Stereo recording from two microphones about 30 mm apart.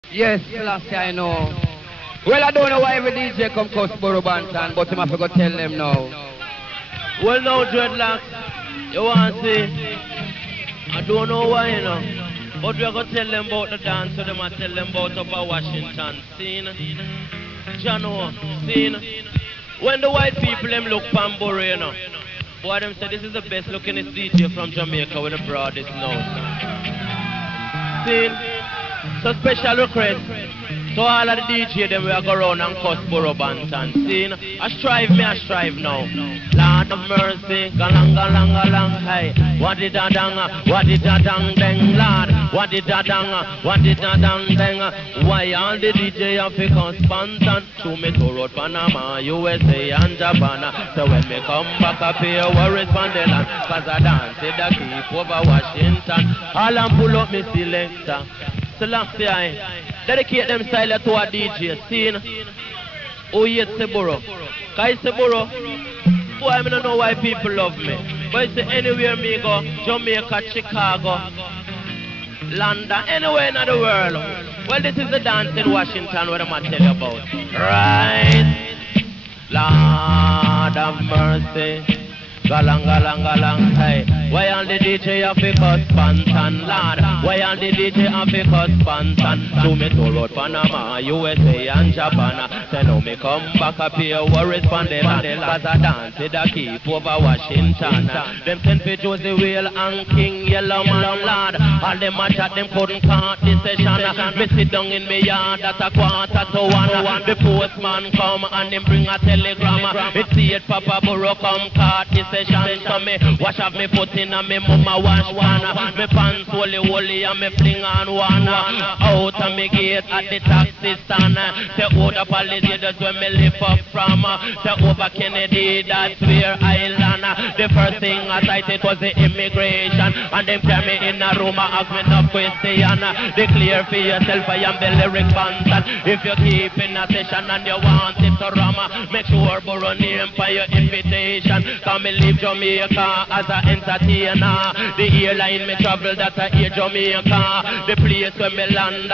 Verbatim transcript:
Yes, last year I know. Well, I don't know why every D J come cause Borough Banton, but I'm have to go tell them now. Well, now, Dreadlocks, you want to see? I don't know why, you know. But we're going to tell them about the dance, so they might tell them about Upper Washington scene. Jano scene. When the white people them look pan Borough, you know. Boy, them say this is the best looking D J from Jamaica with the broadest nose. Scene. So special request to all of the D J them we are go around and cuss Borough Banton. Scene. I strive, me I strive now. Lord of mercy, galang galang galang, hey. What did a dang, what did a dang dang, Lord? What did a dang, what did a dang dang? Why all the D J have to come Banton? To me to road Panama, U S A and Japan. So when me come back up here, worries from the land. Cause I dance it a keep over Washington. All and pull up me selector. So last year I dedicate them style to a D J scene. Oh yes, Borough. Cause it's Borough. Boy, I don't know why people love me. But it's anywhere me go, Jamaica, Chicago, London, anywhere in the world. Well, this is the dance in Washington what I'm going to tell you about. Right. Lord of mercy. Galang, galang, galang, hey. Why all the D J have to cuss Banton, Lord? Why all the D J have to cuss Banton? To me to road Panama, U S A and Japan. Say now me come back up here, worries from the land. Cause I dance with a keep over Washington. Them send for Josie Whale and King Yellowman, Lord. All them a chat, them couldn't count this session. Me sit down in me yard at a quarter to one. The postman come and them bring a telegram. It see it Papa Borough come caught this session. So me wash up me foot in and me mama wash one. Me pants holy holy and me fling on one. Out of me gate at the taxi stand. Say over Policy, that's where me live up from. Say over Kennedy, that's where Island. The first thing I cited was the immigration. And them carry me in a room and ask me no question. Declare for yourself I am the lyric Banton. If you keep in a session and you want it to ram, make sure Borough name for your invitation. Come me leave Jamaica as an entertainer. The airline me travel, that's a air Jamaica. The place where me land.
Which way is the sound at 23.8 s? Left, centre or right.
Left.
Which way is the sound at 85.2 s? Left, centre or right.
Left.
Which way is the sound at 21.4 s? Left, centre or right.
Left.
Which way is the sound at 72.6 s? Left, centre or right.
Left.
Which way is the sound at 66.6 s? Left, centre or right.
Left.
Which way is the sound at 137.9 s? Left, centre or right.
Left.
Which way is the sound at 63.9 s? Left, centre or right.
Left.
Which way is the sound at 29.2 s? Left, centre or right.
Left.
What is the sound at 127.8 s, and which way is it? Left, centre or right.
Music, left.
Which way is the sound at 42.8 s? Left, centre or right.
Left.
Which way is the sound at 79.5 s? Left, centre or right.
Left.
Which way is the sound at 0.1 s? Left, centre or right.
Left.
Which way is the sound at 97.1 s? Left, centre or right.
Left.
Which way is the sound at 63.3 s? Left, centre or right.
Left.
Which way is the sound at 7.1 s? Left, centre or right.
Left.